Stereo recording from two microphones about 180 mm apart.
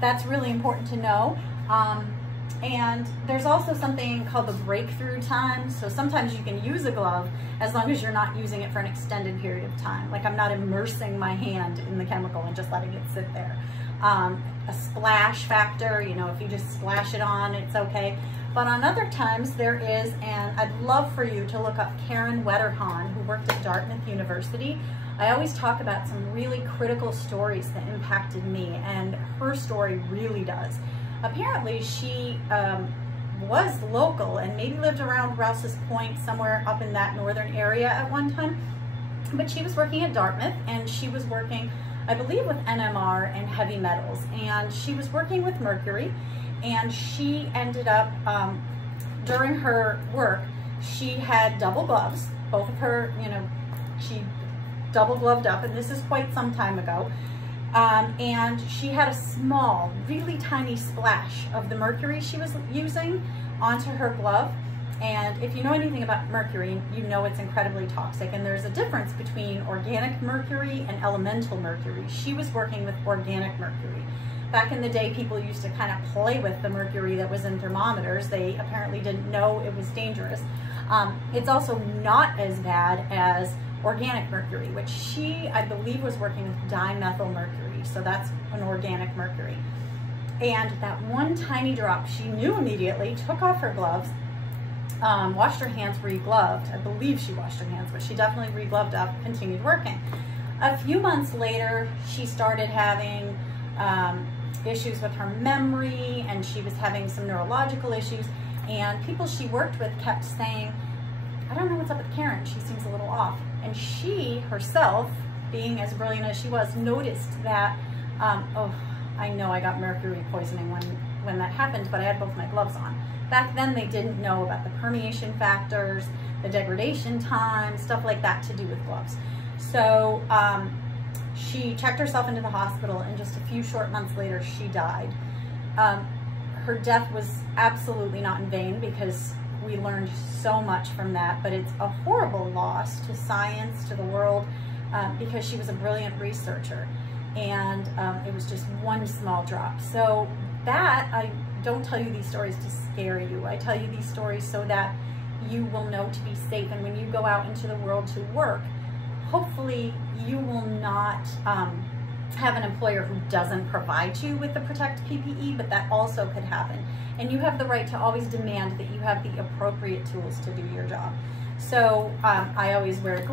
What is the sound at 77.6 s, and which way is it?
A woman's voice, 20° right (ahead or behind).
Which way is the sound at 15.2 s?
20° right (ahead or behind).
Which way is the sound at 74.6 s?
20° right (ahead or behind).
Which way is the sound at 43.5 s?
20° right (ahead or behind).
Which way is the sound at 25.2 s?
20° right (ahead or behind).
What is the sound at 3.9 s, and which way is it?
A woman's voice, 5° right (ahead or behind).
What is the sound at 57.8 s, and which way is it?
A woman's voice, 20° right (ahead or behind).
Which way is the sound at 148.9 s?
20° right (ahead or behind).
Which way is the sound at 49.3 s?
20° right (ahead or behind).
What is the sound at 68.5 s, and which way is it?
A woman's voice, 20° right (ahead or behind).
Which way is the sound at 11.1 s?
5° right (ahead or behind).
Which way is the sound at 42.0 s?
20° right (ahead or behind).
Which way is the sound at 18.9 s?
20° right (ahead or behind).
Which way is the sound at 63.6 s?
20° right (ahead or behind).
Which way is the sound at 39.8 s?
15° right (ahead or behind).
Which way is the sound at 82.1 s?
20° right (ahead or behind).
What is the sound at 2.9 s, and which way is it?
A woman's voice, 20° right (ahead or behind).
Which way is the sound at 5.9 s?
5° right (ahead or behind).